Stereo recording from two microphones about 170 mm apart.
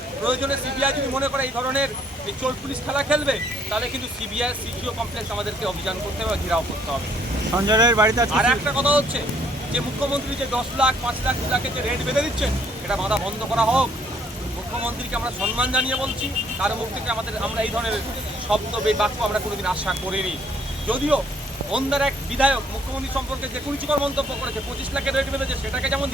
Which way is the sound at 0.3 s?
10° right (ahead or behind).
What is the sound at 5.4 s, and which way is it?
Speech, centre (ahead or behind).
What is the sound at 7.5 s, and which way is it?
Speech, 25° right (ahead or behind).